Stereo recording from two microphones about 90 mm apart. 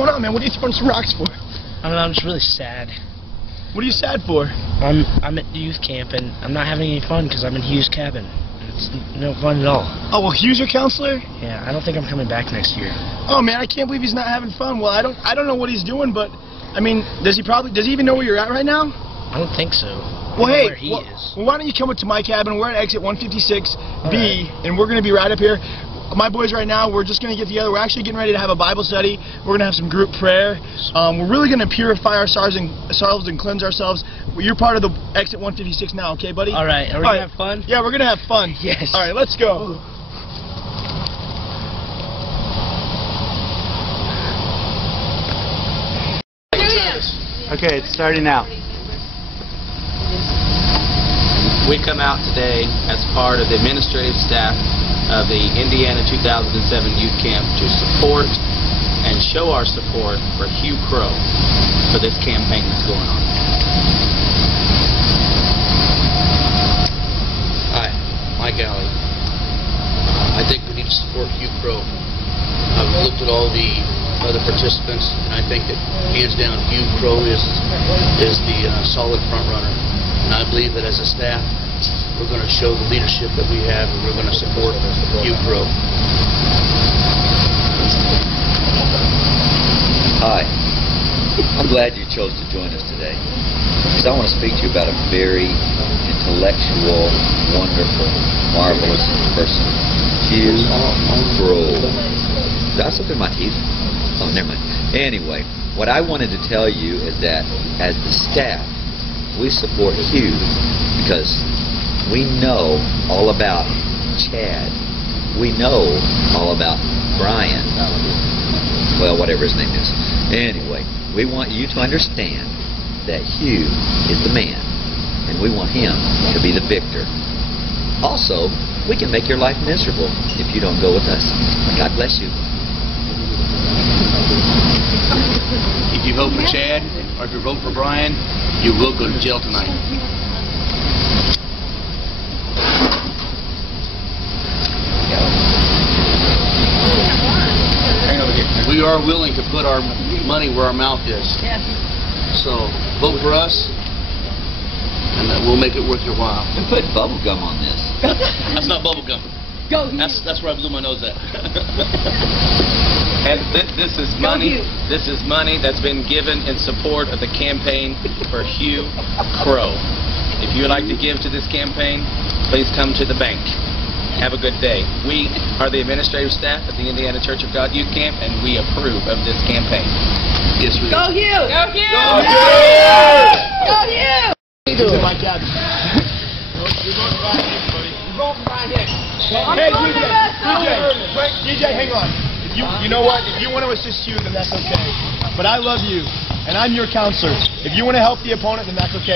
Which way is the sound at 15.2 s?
Centre (ahead or behind).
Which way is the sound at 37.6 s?
30° left (ahead or behind).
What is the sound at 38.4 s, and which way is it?
Speech, 5° right (ahead or behind).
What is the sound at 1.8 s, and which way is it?
A man's voice, centre (ahead or behind).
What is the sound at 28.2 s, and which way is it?
Speech, 10° left (ahead or behind).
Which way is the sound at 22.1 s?
5° right (ahead or behind).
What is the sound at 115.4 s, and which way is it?
Speech, centre (ahead or behind).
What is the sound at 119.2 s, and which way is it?
Speech, 5° left (ahead or behind).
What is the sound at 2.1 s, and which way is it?
Speech, 15° right (ahead or behind).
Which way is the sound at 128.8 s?
5° left (ahead or behind).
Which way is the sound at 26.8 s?
25° left (ahead or behind).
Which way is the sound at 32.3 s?
5° right (ahead or behind).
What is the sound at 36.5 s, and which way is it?
Speech, 5° right (ahead or behind).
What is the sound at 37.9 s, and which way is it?
Speech, 10° left (ahead or behind).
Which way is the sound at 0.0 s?
20° left (ahead or behind).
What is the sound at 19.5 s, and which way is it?
Speech, 15° right (ahead or behind).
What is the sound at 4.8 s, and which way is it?
A man's voice, 5° right (ahead or behind).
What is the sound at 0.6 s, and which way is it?
Speech, 20° left (ahead or behind).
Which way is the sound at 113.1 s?
Centre (ahead or behind).